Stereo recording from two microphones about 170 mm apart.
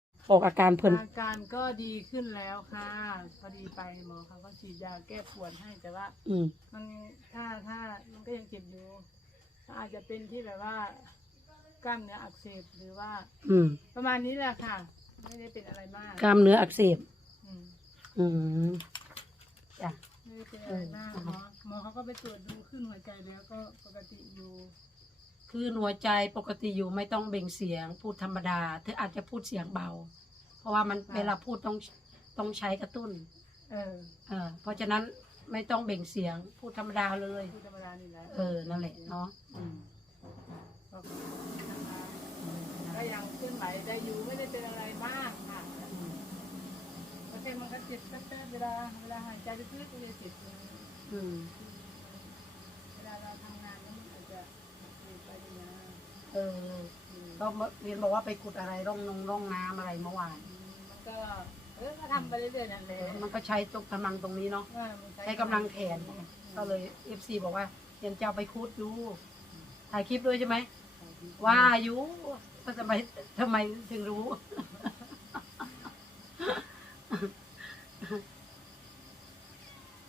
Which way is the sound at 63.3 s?
5° right (ahead or behind).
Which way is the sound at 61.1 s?
15° left (ahead or behind).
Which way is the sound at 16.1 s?
5° right (ahead or behind).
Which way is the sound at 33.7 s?
15° left (ahead or behind).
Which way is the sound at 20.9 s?
25° left (ahead or behind).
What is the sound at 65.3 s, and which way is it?
Speech, centre (ahead or behind).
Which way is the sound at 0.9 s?
15° left (ahead or behind).